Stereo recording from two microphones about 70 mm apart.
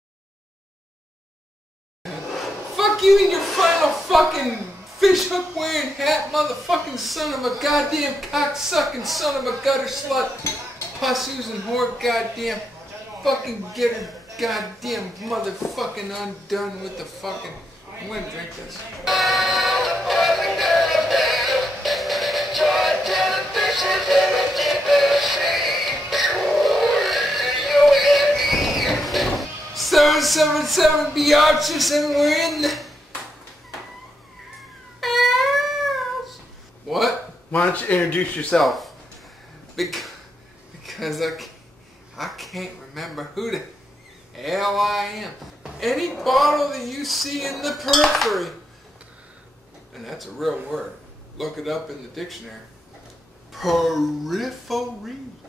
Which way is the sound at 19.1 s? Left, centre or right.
Centre.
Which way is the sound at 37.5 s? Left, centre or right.
Left.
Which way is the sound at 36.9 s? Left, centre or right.
Centre.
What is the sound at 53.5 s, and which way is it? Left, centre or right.
Speech, centre.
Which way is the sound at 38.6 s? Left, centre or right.
Centre.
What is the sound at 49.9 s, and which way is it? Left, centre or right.
Speech, centre.